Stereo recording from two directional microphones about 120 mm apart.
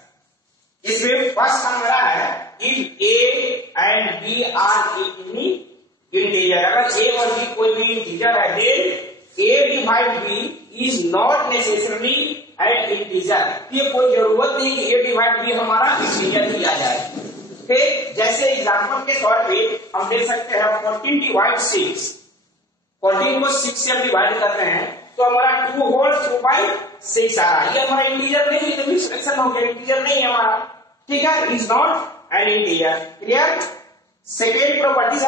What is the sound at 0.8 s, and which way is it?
A woman's voice, 25° left (ahead or behind).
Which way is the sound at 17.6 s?
25° left (ahead or behind).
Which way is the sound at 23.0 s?
25° left (ahead or behind).